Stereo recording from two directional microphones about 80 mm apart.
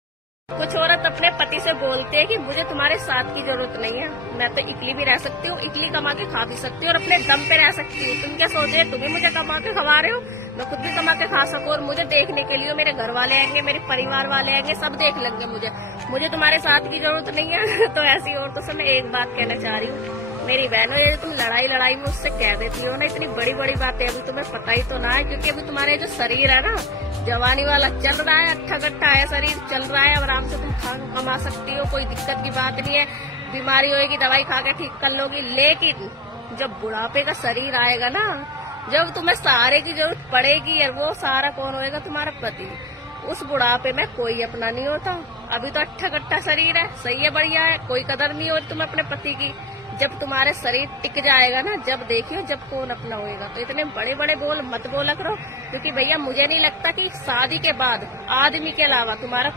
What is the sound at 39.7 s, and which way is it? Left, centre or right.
A woman's voice, right.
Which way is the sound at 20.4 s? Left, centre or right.
Right.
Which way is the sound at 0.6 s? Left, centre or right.
Right.